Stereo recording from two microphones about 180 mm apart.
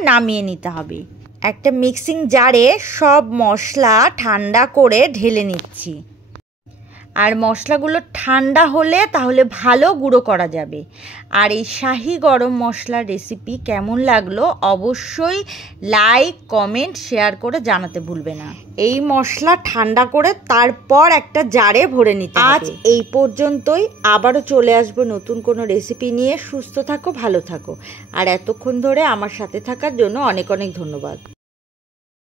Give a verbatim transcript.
নামিয়ে নিতে হবে। একটা মিক্সিং জারে সব মশলা ঠান্ডা করে ঢেলে নিচ্ছি। আর মশলাগুলো ঠান্ডা হলে তাহলে ভালো গুঁড়ো করা যাবে। আর এই শাহি গরম মশলার রেসিপি কেমন লাগলো অবশ্যই লাইক কমেন্ট শেয়ার করে জানাতে ভুলবে না। এই মশলা ঠান্ডা করে তারপর একটা জারে ভরে নিতে হবে। আজ এই পর্যন্তই, আবারও চলে আসবো নতুন কোনো রেসিপি নিয়ে। সুস্থ থাকো, ভালো থাকো, আর এতক্ষণ ধরে আমার সাথে থাকার জন্য অনেক অনেক ধন্যবাদ।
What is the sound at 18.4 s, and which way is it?
A woman's voice, 15° right (ahead or behind).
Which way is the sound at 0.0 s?
5° right (ahead or behind).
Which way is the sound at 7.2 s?
5° right (ahead or behind).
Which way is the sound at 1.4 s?
15° right (ahead or behind).